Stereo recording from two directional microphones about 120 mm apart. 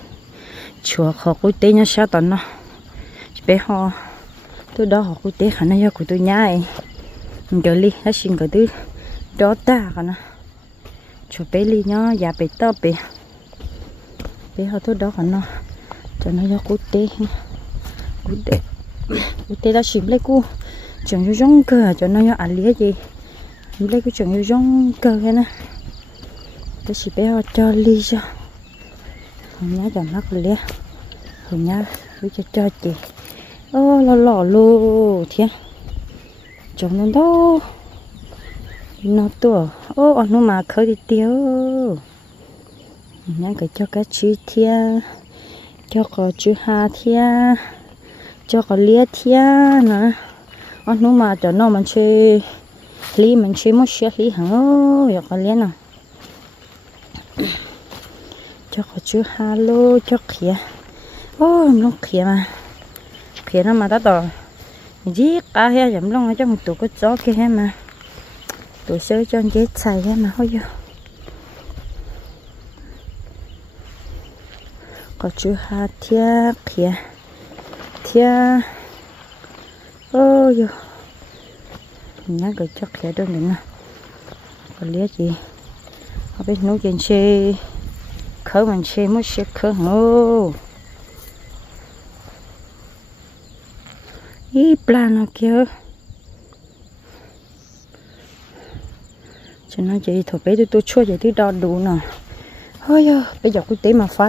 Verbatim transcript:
chùa họ cuối tế nhá sao tận nó bé họ tôi đó họ cuối tế khả năng của tôi nhai giờ đi nó xin cái thứ đó ta cả nó chùa bé đi nhá già bé to bé bé họ tôi đó cả nó cho nó cuối tế cuối tế cuối tế đã xin lấy cô chẳng như giống cơ cho nó ăn lía gì lấy cái chẳng như giống cơ cái nè cái gì bé họ cho ly cho hôm nhá cho mắc lía hôm nhá cứ cho cho chị ô lo lò lô thiên chồng nó đâu nó tuổi ô nó mà khơi đi tiêu nhá cái cho cái chi thiên cho có chữ hà thiên cho có lía thiên nè ô nó mà cho nó mình chơi lý mình chơi một xe lý hả ơi có lía nào cho có chữ hello cho kia ô nó kia mà kia nó mà ta tỏ gì cả he dám long ở trong tủ cái chó kia he mà tủ sới cho dễ xài he mà thôi vô có chữ ha thia kia thia ô vô nhá cái cho kia đâu nữa có lẽ gì họ biết nấu chuyện xe khơi mình xe mới xe khơi ngô ý plan kia cho nó chỉ thôi bé tôi tôi chua vậy tí đo đủ nè thôi giờ bây giờ tôi tí mà phá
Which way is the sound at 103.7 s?
25° left (ahead or behind).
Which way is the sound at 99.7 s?
5° left (ahead or behind).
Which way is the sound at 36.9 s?
30° left (ahead or behind).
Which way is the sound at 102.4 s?
20° left (ahead or behind).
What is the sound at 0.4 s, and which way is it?
Speech, 5° left (ahead or behind).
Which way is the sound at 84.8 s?
15° left (ahead or behind).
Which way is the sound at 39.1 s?
30° left (ahead or behind).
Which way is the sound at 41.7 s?
15° left (ahead or behind).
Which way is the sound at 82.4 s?
15° left (ahead or behind).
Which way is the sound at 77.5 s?
20° left (ahead or behind).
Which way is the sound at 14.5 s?
30° left (ahead or behind).